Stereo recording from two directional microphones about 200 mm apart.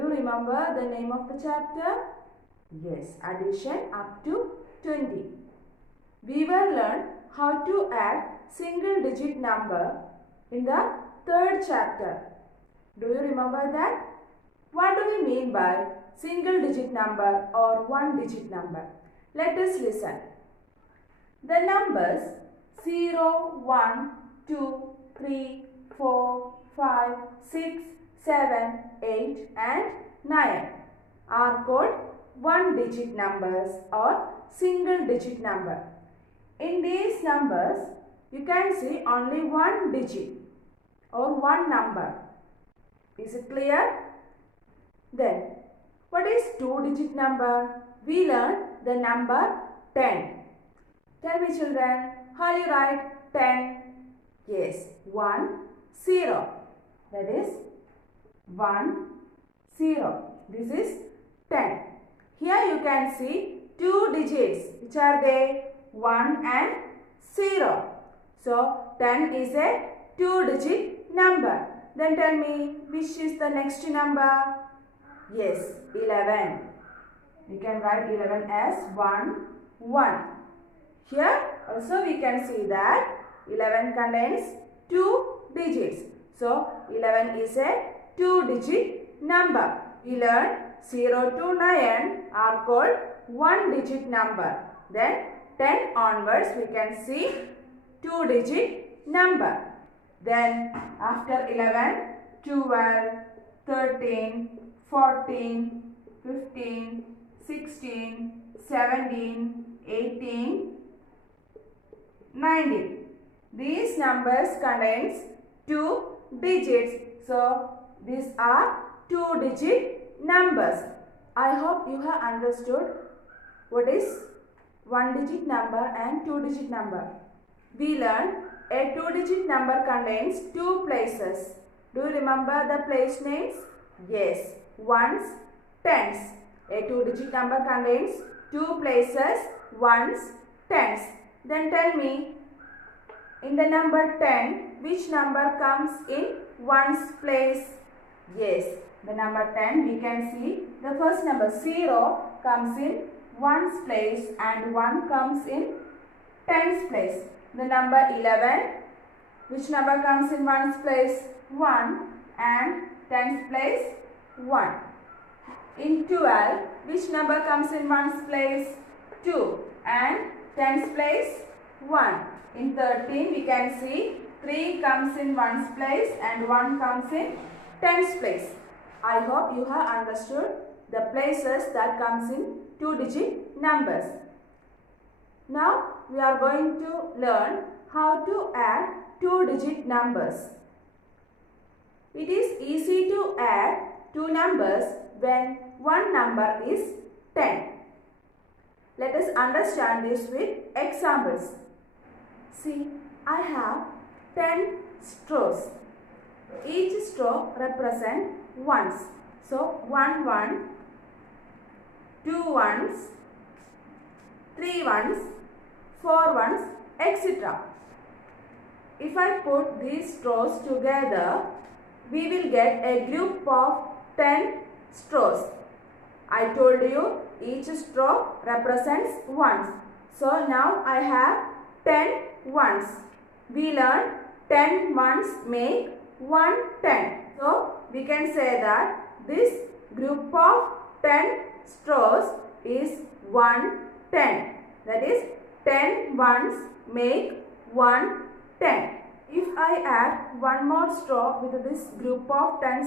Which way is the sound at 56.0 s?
20° left (ahead or behind).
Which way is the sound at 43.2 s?
15° left (ahead or behind).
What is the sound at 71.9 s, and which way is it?
A woman's voice, 15° left (ahead or behind).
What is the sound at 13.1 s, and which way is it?
A woman's voice, 20° left (ahead or behind).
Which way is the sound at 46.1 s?
20° left (ahead or behind).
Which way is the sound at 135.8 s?
15° left (ahead or behind).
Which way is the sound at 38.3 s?
20° left (ahead or behind).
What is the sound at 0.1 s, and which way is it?
A woman's voice, 20° left (ahead or behind).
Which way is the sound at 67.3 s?
15° left (ahead or behind).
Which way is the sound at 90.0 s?
15° left (ahead or behind).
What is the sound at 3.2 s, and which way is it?
A woman's voice, 20° left (ahead or behind).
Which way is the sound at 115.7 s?
15° left (ahead or behind).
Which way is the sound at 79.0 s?
10° left (ahead or behind).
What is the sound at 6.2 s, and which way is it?
A woman's voice, 20° left (ahead or behind).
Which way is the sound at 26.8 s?
15° left (ahead or behind).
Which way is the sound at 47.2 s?
20° left (ahead or behind).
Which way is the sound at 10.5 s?
20° left (ahead or behind).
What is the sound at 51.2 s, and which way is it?
A woman's voice, 15° left (ahead or behind).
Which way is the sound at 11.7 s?
20° left (ahead or behind).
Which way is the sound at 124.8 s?
15° left (ahead or behind).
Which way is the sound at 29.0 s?
15° left (ahead or behind).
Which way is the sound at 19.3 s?
20° left (ahead or behind).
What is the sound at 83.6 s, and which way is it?
A woman's voice, 15° left (ahead or behind).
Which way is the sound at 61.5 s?
15° left (ahead or behind).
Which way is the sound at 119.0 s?
15° left (ahead or behind).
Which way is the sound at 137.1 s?
20° left (ahead or behind).